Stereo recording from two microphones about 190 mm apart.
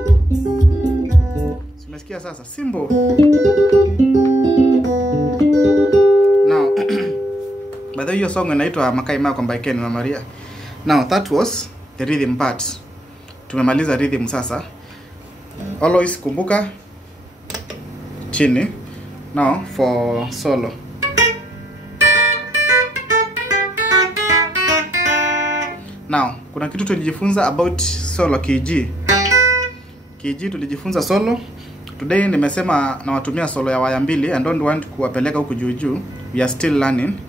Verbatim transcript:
Umesikia sasa symbol. Now by the way, your song inaitwa Makai Mako by Ken Maria. Now that was the rhythm part. Tumemaliza rhythm sasa. Always kumbuka chini. Now for solo. Now kuna kitu tulijifunza about solo key G. Key G tulijifunza solo. Today nimesema na watumia solo ya waya mbili and don't want kuwapeleka huku juu juu. We are still learning.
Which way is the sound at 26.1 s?
5° left (ahead or behind).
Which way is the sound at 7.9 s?
5° left (ahead or behind).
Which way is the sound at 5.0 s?
40° right (ahead or behind).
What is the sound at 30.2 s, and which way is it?
Speech, 5° left (ahead or behind).